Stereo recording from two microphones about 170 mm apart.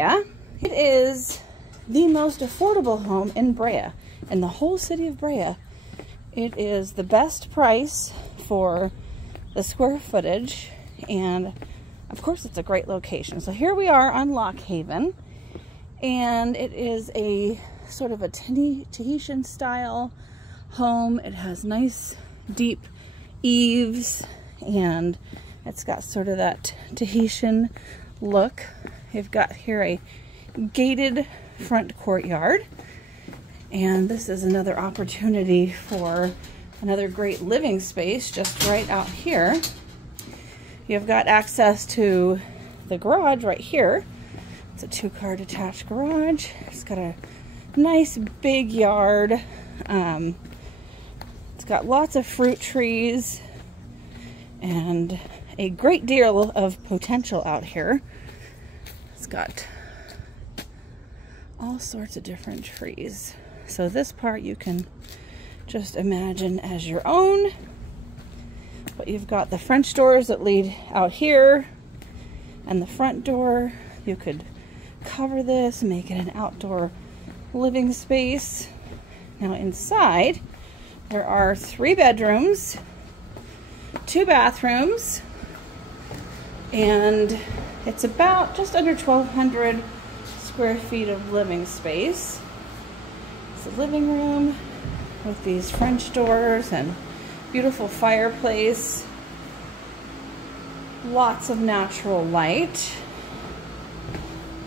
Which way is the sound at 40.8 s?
60° right (ahead or behind).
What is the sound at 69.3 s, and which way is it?
A woman's voice, 30° right (ahead or behind).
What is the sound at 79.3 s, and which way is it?
Speech, 45° right (ahead or behind).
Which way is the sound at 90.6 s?
40° right (ahead or behind).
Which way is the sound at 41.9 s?
40° right (ahead or behind).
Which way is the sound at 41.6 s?
40° right (ahead or behind).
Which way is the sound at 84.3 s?
45° right (ahead or behind).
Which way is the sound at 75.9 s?
40° right (ahead or behind).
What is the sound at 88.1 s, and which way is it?
A woman's voice, 55° right (ahead or behind).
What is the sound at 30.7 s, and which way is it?
Speech, 35° right (ahead or behind).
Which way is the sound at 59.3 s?
90° right.